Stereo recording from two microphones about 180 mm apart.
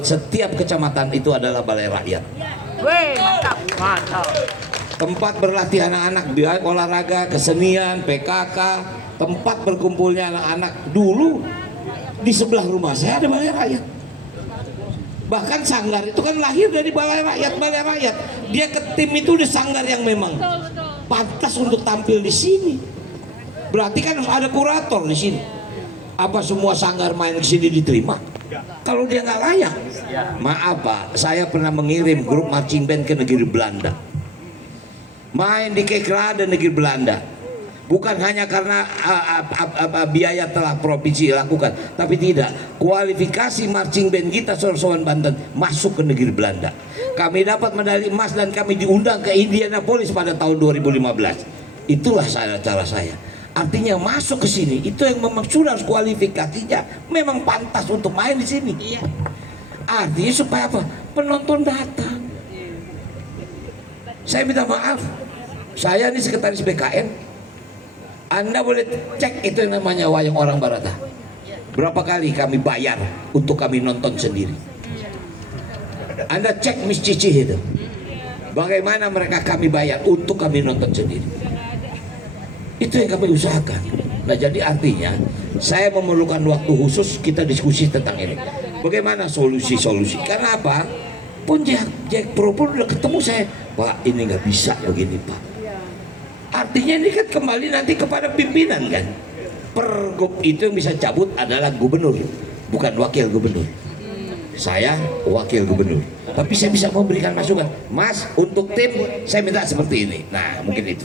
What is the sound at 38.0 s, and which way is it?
A man's voice, 40° right (ahead or behind).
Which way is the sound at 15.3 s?
40° right (ahead or behind).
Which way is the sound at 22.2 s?
40° right (ahead or behind).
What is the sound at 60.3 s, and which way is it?
A man's voice, 35° right (ahead or behind).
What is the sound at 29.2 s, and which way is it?
A man's voice, 40° right (ahead or behind).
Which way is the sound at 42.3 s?
40° right (ahead or behind).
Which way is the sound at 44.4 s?
40° right (ahead or behind).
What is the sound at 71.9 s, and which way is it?
A man's voice, 35° right (ahead or behind).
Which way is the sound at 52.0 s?
40° right (ahead or behind).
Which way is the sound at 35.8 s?
40° right (ahead or behind).